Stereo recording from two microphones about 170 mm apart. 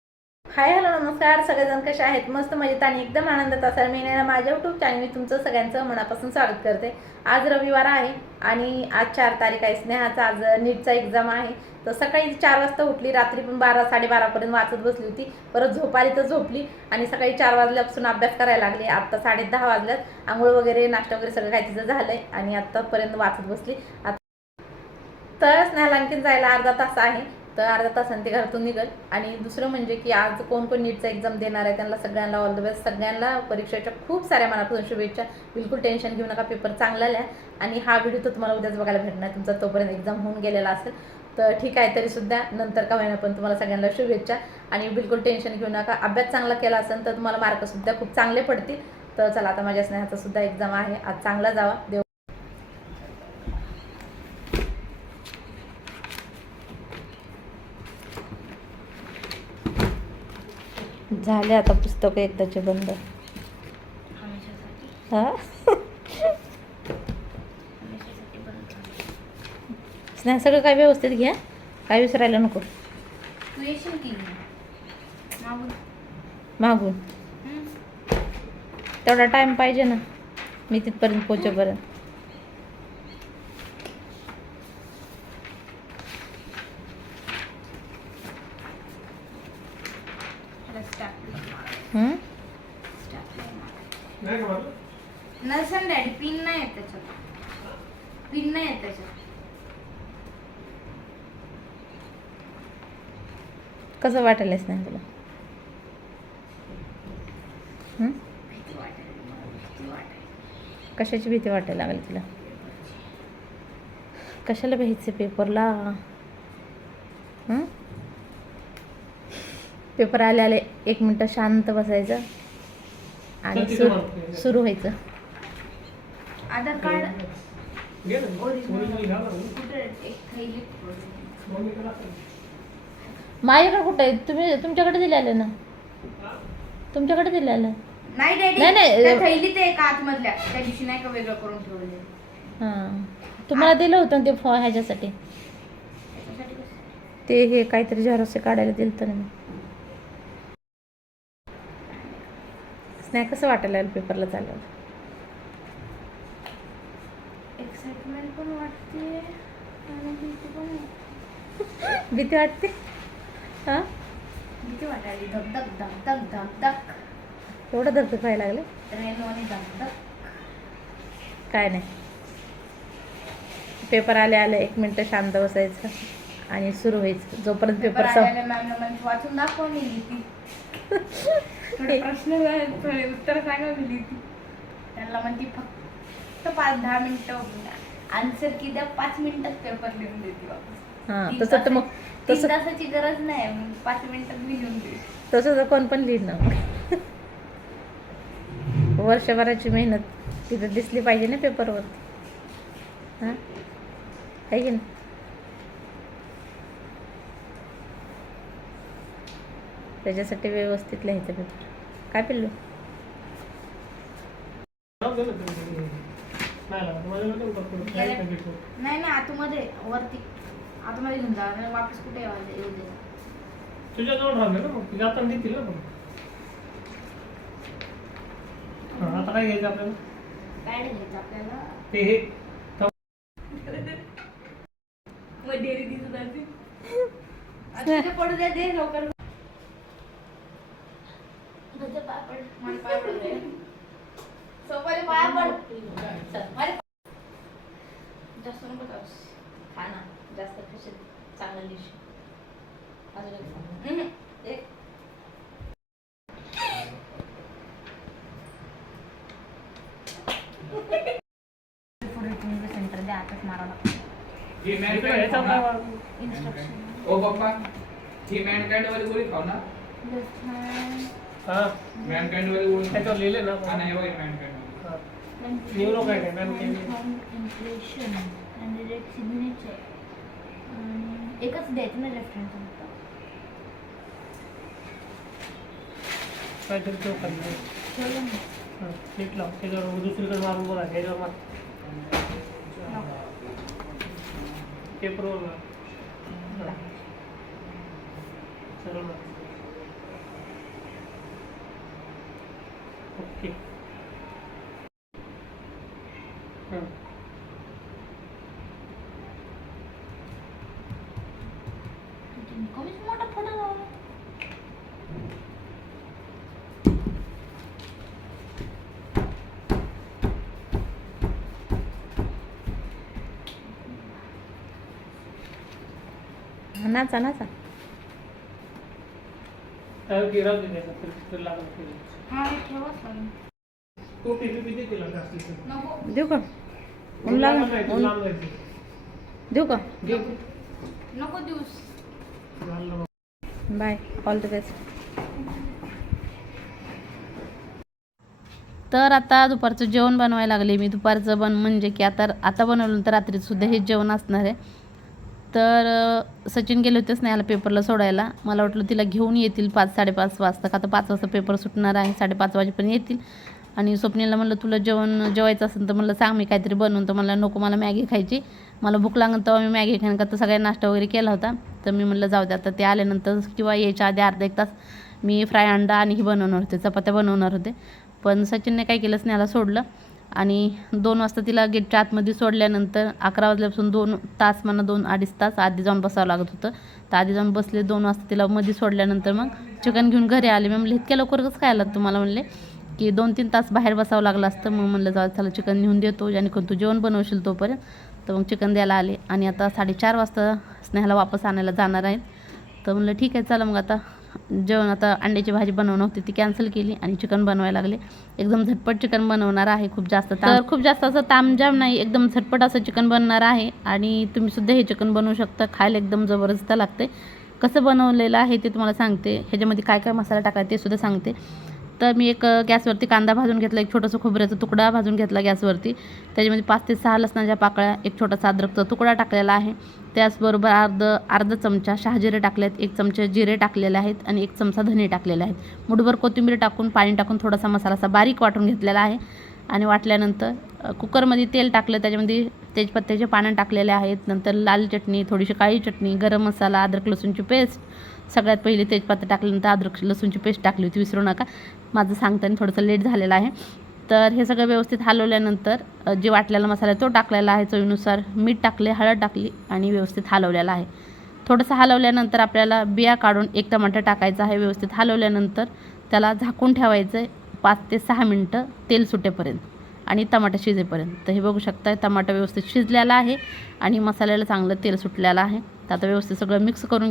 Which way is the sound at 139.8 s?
15° right (ahead or behind).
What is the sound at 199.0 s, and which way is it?
Speech, 15° right (ahead or behind).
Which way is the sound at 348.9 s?
Centre (ahead or behind).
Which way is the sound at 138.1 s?
15° right (ahead or behind).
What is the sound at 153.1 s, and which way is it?
A woman's voice, 15° right (ahead or behind).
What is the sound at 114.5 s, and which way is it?
A woman's voice, centre (ahead or behind).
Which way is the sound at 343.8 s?
15° right (ahead or behind).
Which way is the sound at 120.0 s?
15° right (ahead or behind).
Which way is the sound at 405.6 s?
5° right (ahead or behind).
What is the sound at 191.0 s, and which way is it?
A woman's voice, 20° right (ahead or behind).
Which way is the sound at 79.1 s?
5° left (ahead or behind).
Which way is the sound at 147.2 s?
20° right (ahead or behind).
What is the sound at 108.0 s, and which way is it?
Speech, 15° right (ahead or behind).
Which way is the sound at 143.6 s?
30° right (ahead or behind).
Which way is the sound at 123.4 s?
15° right (ahead or behind).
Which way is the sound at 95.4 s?
15° right (ahead or behind).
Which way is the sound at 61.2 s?
5° left (ahead or behind).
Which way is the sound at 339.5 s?
20° right (ahead or behind).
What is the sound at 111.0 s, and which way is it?
Speech, 15° right (ahead or behind).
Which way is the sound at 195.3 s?
15° right (ahead or behind).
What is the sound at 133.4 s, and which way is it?
A woman's voice, 30° right (ahead or behind).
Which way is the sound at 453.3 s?
5° right (ahead or behind).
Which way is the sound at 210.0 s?
15° right (ahead or behind).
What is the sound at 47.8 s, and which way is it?
A woman's voice, 15° right (ahead or behind).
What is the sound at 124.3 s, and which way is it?
A woman's voice, 25° right (ahead or behind).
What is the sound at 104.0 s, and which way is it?
Speech, 15° right (ahead or behind).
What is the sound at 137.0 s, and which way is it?
A woman's voice, 30° right (ahead or behind).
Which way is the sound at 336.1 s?
15° right (ahead or behind).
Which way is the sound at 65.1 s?
Centre (ahead or behind).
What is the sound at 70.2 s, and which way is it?
A woman's voice, centre (ahead or behind).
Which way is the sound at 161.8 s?
20° right (ahead or behind).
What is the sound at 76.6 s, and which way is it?
Speech, 5° right (ahead or behind).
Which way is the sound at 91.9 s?
Centre (ahead or behind).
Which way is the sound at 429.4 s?
5° right (ahead or behind).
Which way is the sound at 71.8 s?
5° right (ahead or behind).